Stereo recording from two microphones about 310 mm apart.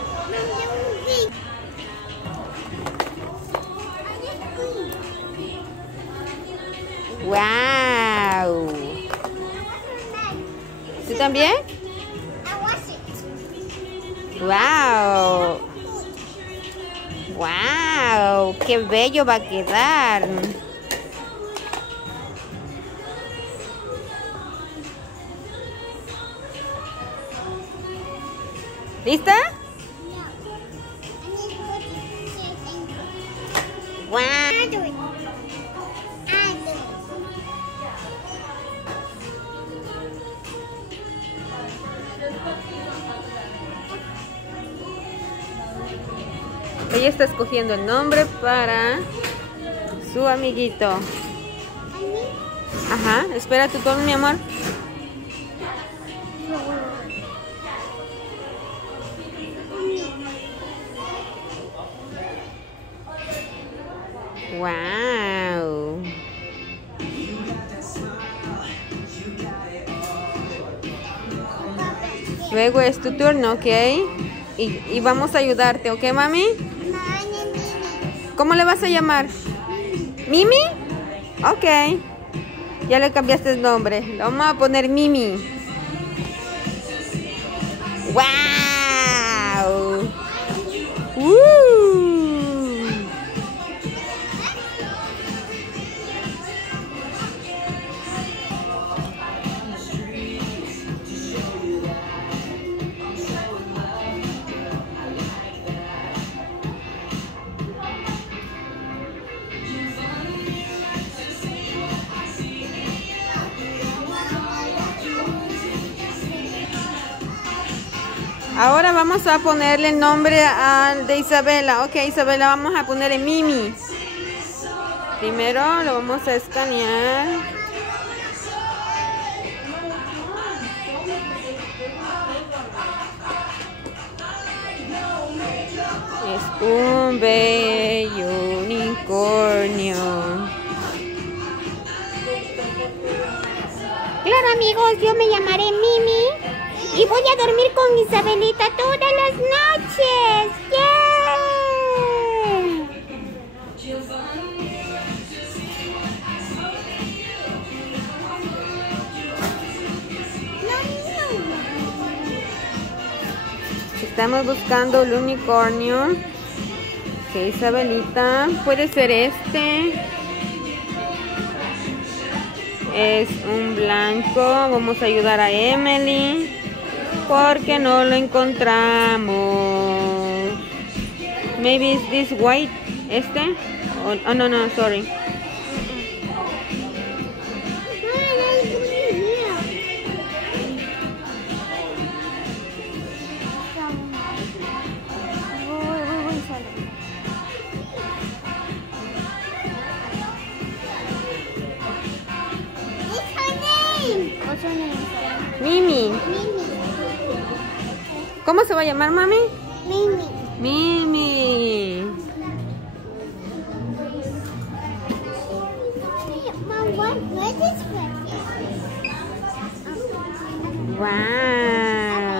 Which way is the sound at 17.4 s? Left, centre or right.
Centre.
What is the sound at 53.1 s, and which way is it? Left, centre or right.
A woman's voice, centre.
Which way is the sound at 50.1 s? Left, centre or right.
Centre.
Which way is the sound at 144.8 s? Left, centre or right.
Centre.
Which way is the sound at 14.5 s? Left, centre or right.
Centre.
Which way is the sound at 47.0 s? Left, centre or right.
Centre.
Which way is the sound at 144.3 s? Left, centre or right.
Centre.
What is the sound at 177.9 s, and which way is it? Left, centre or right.
Music, centre.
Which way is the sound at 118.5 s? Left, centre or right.
Centre.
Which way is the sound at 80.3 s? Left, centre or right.
Centre.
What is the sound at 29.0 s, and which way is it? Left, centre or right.
Speech, centre.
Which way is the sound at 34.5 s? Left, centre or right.
Left.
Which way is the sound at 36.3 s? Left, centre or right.
Left.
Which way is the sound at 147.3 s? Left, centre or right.
Centre.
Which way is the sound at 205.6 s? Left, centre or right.
Centre.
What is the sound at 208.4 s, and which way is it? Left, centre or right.
A woman's voice, centre.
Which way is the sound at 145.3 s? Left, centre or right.
Centre.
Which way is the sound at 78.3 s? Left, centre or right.
Centre.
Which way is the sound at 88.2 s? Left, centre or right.
Centre.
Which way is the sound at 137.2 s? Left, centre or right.
Centre.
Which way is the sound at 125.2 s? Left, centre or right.
Centre.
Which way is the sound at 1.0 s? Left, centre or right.
Left.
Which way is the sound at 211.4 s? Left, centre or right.
Right.